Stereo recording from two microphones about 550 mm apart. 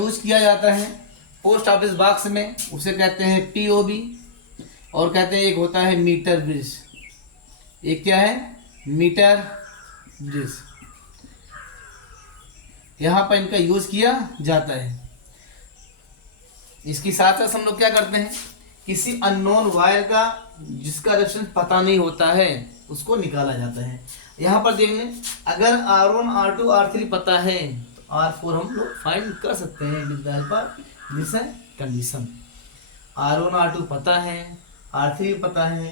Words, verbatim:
Use किया जाता है पोस्ट ऑफिस बॉक्स में, उसे कहते हैं पीओबी। और कहते हैं एक होता है मीटर ब्रिज, एक क्या है मीटर ब्रिज, यहाँ पर इनका यूज किया जाता है। इसकी साथ साथ हम लोग क्या करते हैं, किसी अननोन वायर का जिसका रेजिस्टेंस पता नहीं होता है उसको निकाला जाता है। यहाँ पर देख लें, अगर are one, are to, are three पता है तो आर फोर हम लोग फाइंड कर सकते हैं with the help of this condition. Are one, are to पता है, आर थ्री पता है,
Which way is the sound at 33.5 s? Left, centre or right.
Right.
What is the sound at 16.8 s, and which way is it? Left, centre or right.
Speech, right.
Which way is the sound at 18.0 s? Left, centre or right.
Right.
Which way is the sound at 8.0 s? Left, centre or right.
Right.